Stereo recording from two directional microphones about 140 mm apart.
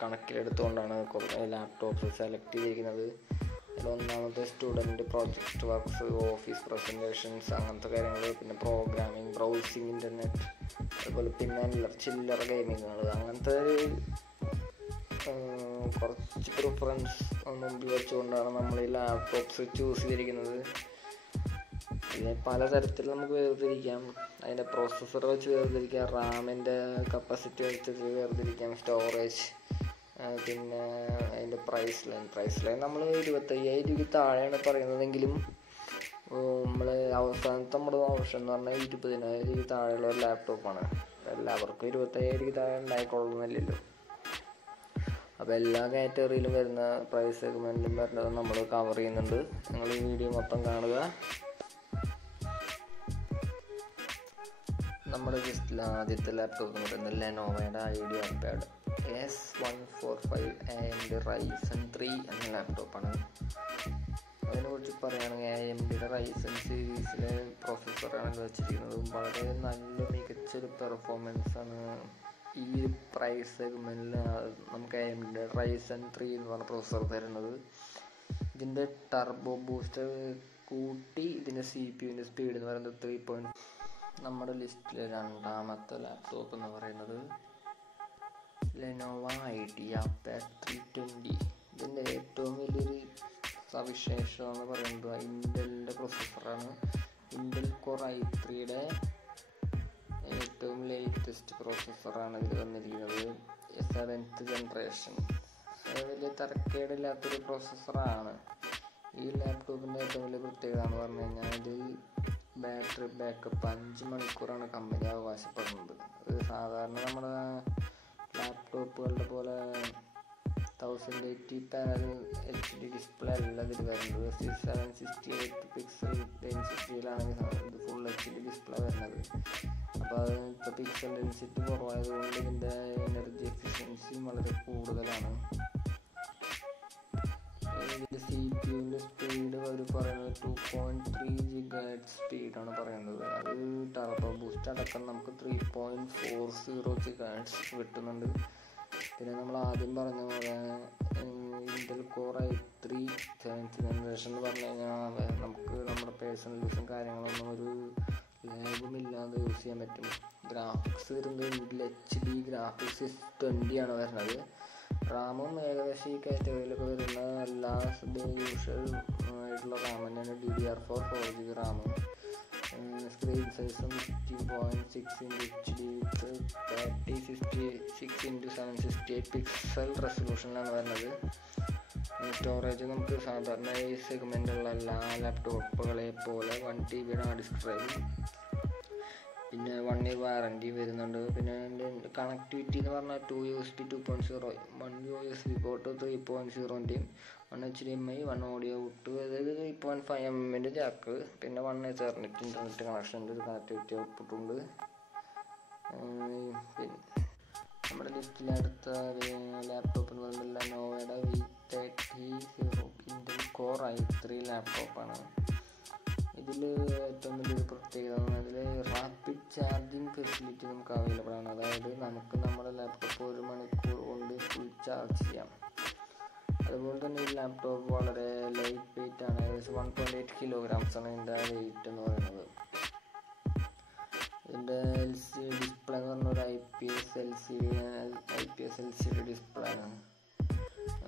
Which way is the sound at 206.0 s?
20° left (ahead or behind).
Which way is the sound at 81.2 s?
15° left (ahead or behind).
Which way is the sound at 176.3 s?
Centre (ahead or behind).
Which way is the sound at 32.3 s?
20° left (ahead or behind).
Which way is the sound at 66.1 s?
25° left (ahead or behind).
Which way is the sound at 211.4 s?
25° left (ahead or behind).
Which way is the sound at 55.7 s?
20° left (ahead or behind).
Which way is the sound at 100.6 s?
25° left (ahead or behind).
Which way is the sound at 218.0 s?
20° left (ahead or behind).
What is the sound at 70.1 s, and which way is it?
Speech, 15° left (ahead or behind).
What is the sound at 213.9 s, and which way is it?
Speech, centre (ahead or behind).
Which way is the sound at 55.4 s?
Centre (ahead or behind).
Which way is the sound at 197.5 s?
10° left (ahead or behind).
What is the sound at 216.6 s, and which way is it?
Speech, 15° left (ahead or behind).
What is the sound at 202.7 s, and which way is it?
Speech, 15° left (ahead or behind).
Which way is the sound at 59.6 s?
Centre (ahead or behind).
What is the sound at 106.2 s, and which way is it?
Speech, 25° left (ahead or behind).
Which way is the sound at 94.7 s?
Centre (ahead or behind).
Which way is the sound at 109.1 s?
20° left (ahead or behind).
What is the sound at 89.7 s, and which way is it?
Speech, 20° left (ahead or behind).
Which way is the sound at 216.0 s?
Centre (ahead or behind).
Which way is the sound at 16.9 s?
10° left (ahead or behind).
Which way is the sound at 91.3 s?
5° right (ahead or behind).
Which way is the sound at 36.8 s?
30° left (ahead or behind).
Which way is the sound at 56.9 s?
20° left (ahead or behind).